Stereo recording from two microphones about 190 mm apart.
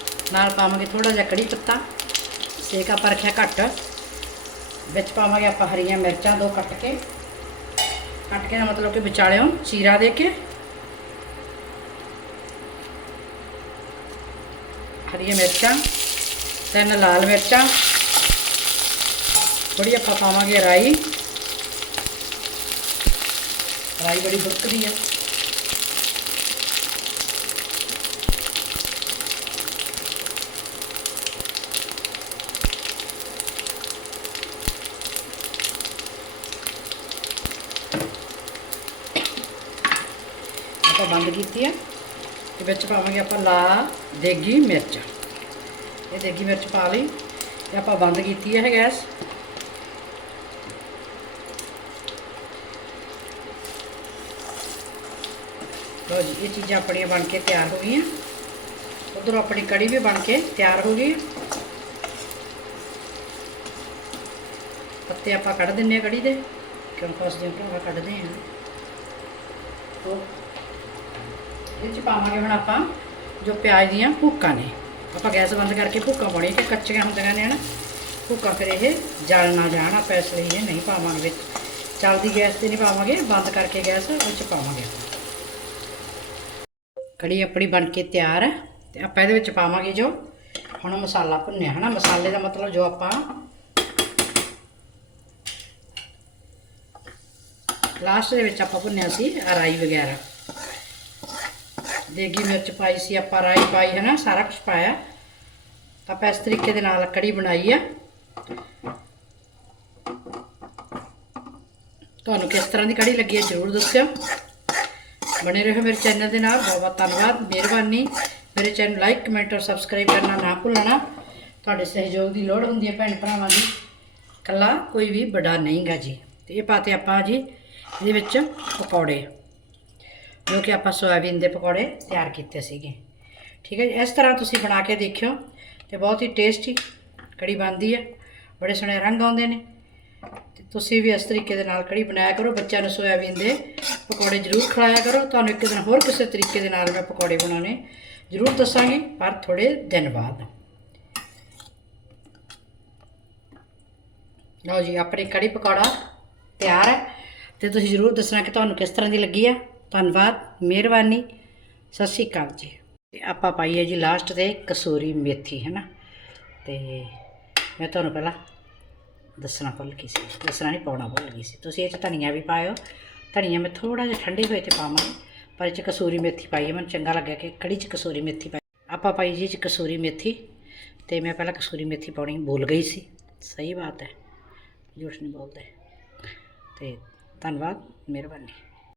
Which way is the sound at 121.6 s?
70° right (ahead or behind).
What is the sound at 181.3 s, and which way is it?
Speech, 5° left (ahead or behind).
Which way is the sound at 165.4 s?
5° left (ahead or behind).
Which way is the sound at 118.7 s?
60° right (ahead or behind).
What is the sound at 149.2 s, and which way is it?
Speech, 50° right (ahead or behind).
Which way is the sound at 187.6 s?
10° left (ahead or behind).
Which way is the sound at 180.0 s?
10° left (ahead or behind).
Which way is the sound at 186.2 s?
10° left (ahead or behind).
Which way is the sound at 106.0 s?
50° right (ahead or behind).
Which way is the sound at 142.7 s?
45° right (ahead or behind).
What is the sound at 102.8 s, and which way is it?
Speech, 60° right (ahead or behind).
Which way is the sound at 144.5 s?
55° right (ahead or behind).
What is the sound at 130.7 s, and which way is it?
Speech, 70° right (ahead or behind).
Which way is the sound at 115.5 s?
60° right (ahead or behind).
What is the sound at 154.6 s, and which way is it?
Speech, 45° right (ahead or behind).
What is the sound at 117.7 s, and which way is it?
Speech, 60° right (ahead or behind).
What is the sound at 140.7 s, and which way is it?
A woman's voice, 45° right (ahead or behind).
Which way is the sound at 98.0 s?
65° right (ahead or behind).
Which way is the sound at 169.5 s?
10° left (ahead or behind).